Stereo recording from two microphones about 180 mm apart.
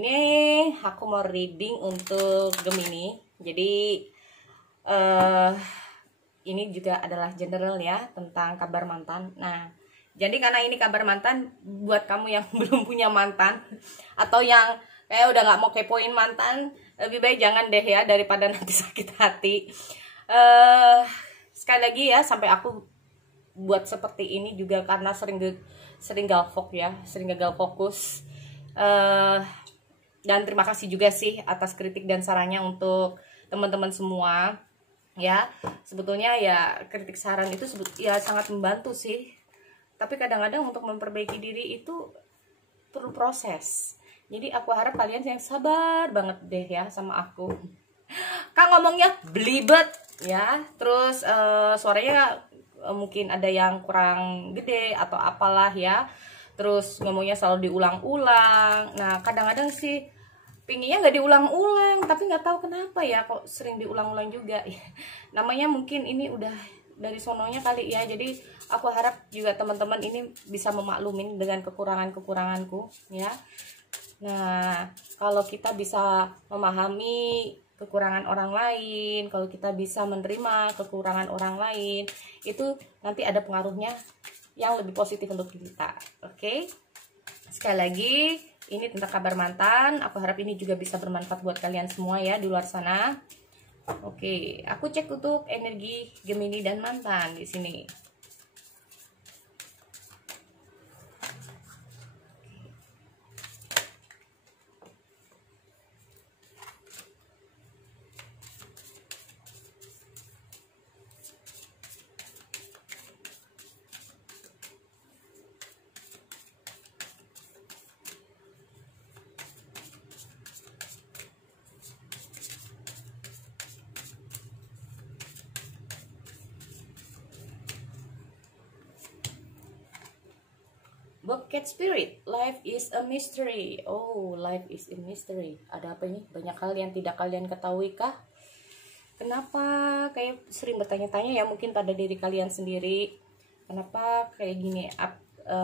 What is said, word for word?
Ini aku mau reading untuk Gemini. Jadi uh, ini juga adalah general ya, tentang kabar mantan. Nah, jadi karena ini kabar mantan, buat kamu yang belum punya mantan atau yang kayak udah gak mau kepoin mantan, lebih baik jangan deh ya, daripada nanti sakit hati. Uh, sekali lagi ya, sampai aku buat seperti ini juga karena sering sering galvok ya, sering gagal fokus. Uh, dan terima kasih juga sih atas kritik dan sarannya untuk teman-teman semua ya. Sebetulnya ya kritik saran itu sebut ya sangat membantu sih, tapi kadang-kadang untuk memperbaiki diri itu perlu proses. Jadi aku harap kalian yang sabar banget deh ya sama aku. Kak ngomongnya belibet ya, terus uh, suaranya uh, mungkin ada yang kurang gede atau apalah ya. Terus ngomongnya selalu diulang-ulang. Nah kadang-kadang sih pinginnya nggak diulang-ulang, tapi nggak tahu kenapa ya kok sering diulang-ulang juga. Namanya mungkin ini udah dari sononya kali ya. Jadi aku harap juga teman-teman ini bisa memaklumin dengan kekurangan-kekuranganku ya. Nah kalau kita bisa memahami kekurangan orang lain, kalau kita bisa menerima kekurangan orang lain, itu nanti ada pengaruhnya yang lebih positif untuk kita. Oke, okay? Sekali lagi ini tentang kabar mantan. Aku harap ini juga bisa bermanfaat buat kalian semua ya di luar sana. Oke, okay. Aku cek untuk energi Gemini dan mantan di sini. Bucket Spirit, life is a mystery. Oh, life is a mystery. Ada apa ini? Banyak hal yang tidak kalian ketahui kah? Kenapa kayak sering bertanya-tanya ya, mungkin pada diri kalian sendiri. Kenapa kayak gini?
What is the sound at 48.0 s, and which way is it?
A woman's voice, 40° right (ahead or behind).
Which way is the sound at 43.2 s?
40° right (ahead or behind).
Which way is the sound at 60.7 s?
40° right (ahead or behind).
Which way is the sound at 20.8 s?
35° right (ahead or behind).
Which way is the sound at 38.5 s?
40° right (ahead or behind).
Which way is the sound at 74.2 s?
40° right (ahead or behind).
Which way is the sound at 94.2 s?
40° right (ahead or behind).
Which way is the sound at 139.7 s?
45° right (ahead or behind).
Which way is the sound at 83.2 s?
40° right (ahead or behind).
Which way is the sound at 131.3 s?
35° right (ahead or behind).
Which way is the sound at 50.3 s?
40° right (ahead or behind).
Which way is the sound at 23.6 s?
30° right (ahead or behind).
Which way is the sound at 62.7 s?
40° right (ahead or behind).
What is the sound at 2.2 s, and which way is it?
A woman's voice, 40° right (ahead or behind).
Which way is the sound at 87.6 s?
40° right (ahead or behind).